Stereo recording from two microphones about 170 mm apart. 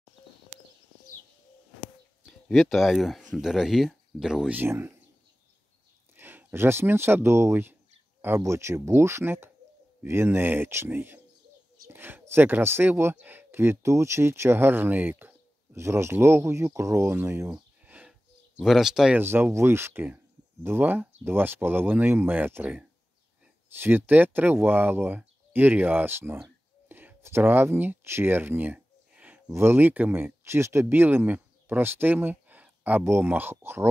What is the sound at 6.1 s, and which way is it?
Speech, 10° right (ahead or behind).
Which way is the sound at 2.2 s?
Centre (ahead or behind).